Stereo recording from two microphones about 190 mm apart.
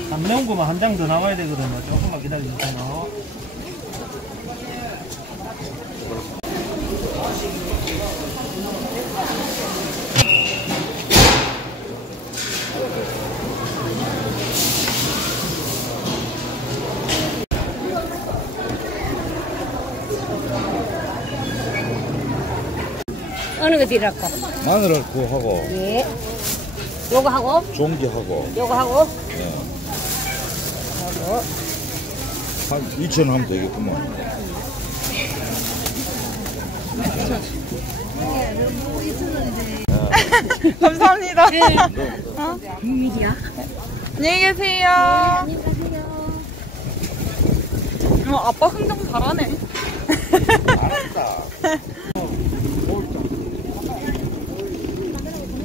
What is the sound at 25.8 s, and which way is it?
Speech, 10° left (ahead or behind).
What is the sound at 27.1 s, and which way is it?
Speech, centre (ahead or behind).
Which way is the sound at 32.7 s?
45° left (ahead or behind).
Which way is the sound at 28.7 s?
Centre (ahead or behind).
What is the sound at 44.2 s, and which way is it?
Speech, centre (ahead or behind).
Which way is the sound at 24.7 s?
45° left (ahead or behind).